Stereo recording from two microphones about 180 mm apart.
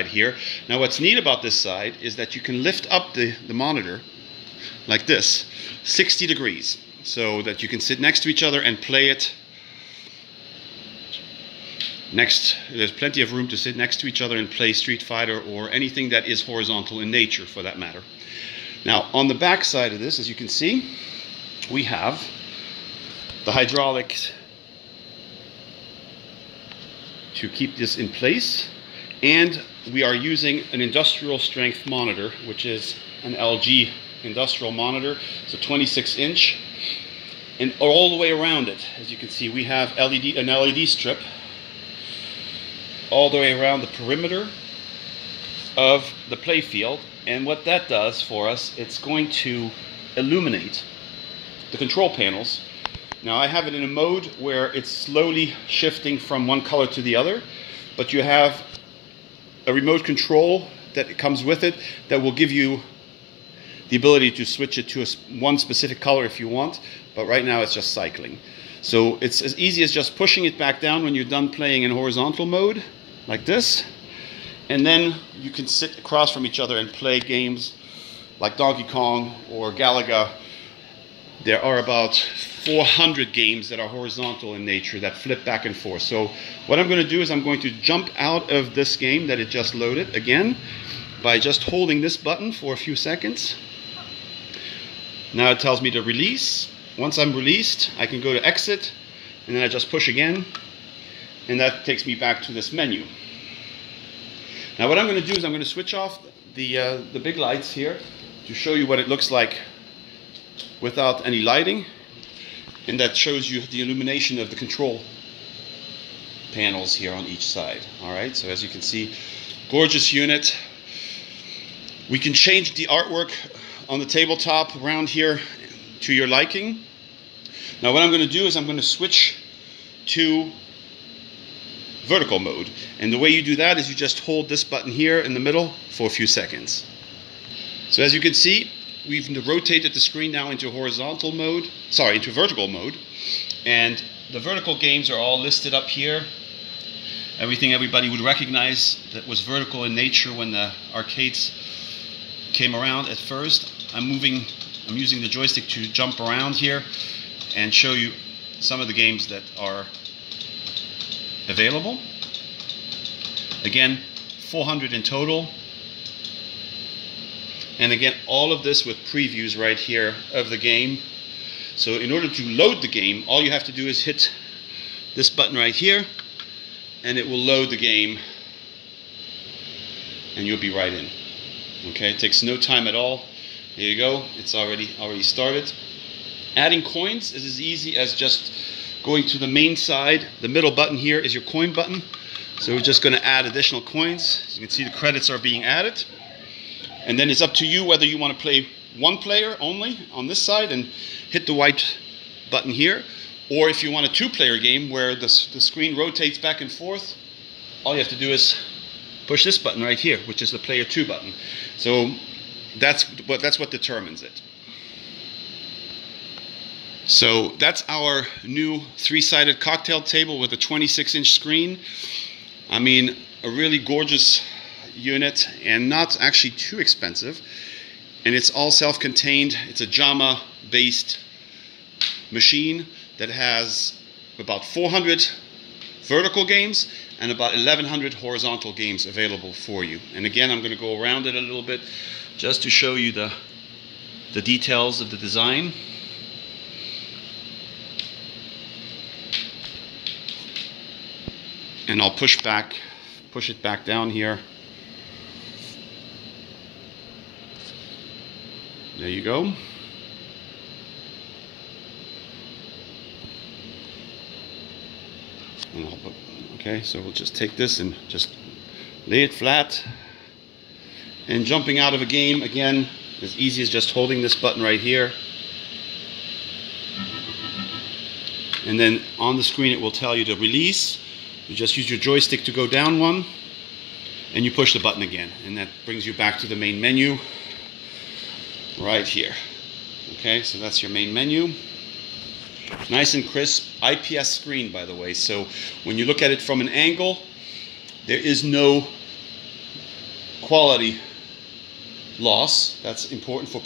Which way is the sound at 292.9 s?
5° left (ahead or behind).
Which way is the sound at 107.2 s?
20° left (ahead or behind).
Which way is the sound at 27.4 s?
10° left (ahead or behind).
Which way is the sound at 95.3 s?
Centre (ahead or behind).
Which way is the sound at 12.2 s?
10° right (ahead or behind).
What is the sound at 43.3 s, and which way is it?
A man's voice, 25° left (ahead or behind).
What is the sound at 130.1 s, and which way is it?
A man's voice, 5° left (ahead or behind).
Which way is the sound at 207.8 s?
10° left (ahead or behind).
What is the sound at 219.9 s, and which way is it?
Speech, 10° right (ahead or behind).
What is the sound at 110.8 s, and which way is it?
Speech, 20° left (ahead or behind).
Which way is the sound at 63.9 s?
40° left (ahead or behind).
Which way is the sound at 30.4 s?
25° left (ahead or behind).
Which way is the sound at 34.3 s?
20° left (ahead or behind).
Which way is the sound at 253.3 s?
15° right (ahead or behind).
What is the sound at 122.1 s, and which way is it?
A man's voice, 5° right (ahead or behind).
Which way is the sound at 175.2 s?
10° left (ahead or behind).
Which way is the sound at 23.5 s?
10° left (ahead or behind).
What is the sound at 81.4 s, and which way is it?
A man's voice, 10° left (ahead or behind).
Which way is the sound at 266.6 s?
10° left (ahead or behind).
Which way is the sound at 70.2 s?
25° left (ahead or behind).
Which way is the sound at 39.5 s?
20° left (ahead or behind).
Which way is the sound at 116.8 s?
5° left (ahead or behind).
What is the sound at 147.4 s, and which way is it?
Speech, 5° left (ahead or behind).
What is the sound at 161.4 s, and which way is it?
Speech, 10° left (ahead or behind).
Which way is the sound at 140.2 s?
5° left (ahead or behind).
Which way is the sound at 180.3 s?
5° left (ahead or behind).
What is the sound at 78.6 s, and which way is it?
Speech, 20° left (ahead or behind).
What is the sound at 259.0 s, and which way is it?
Speech, 10° right (ahead or behind).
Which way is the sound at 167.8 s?
15° left (ahead or behind).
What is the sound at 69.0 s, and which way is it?
A man's voice, 30° left (ahead or behind).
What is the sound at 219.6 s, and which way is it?
Speech, 5° left (ahead or behind).